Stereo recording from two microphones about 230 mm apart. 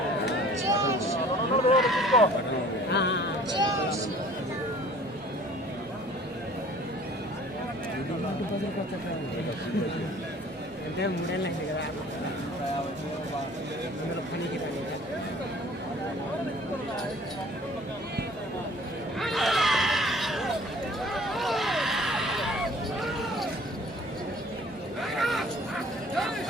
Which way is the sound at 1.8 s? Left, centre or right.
Centre.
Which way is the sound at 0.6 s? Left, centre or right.
Centre.